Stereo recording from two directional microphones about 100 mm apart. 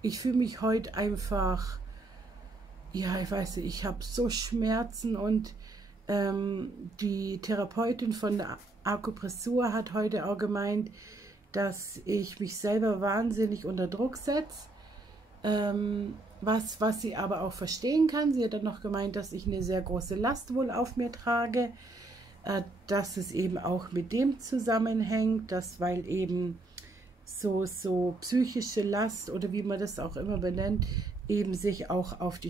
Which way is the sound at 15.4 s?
45° right (ahead or behind).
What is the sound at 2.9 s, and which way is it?
Speech, 40° right (ahead or behind).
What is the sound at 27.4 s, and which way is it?
Speech, 30° right (ahead or behind).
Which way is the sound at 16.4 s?
40° right (ahead or behind).